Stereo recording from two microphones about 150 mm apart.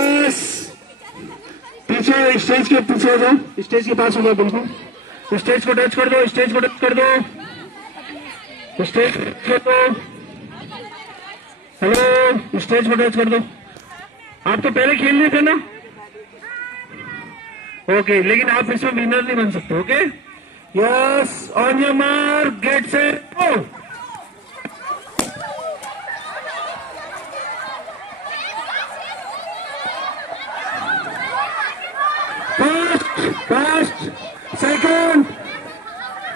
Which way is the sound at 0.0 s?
25° right (ahead or behind).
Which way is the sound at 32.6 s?
10° right (ahead or behind).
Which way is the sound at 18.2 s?
10° right (ahead or behind).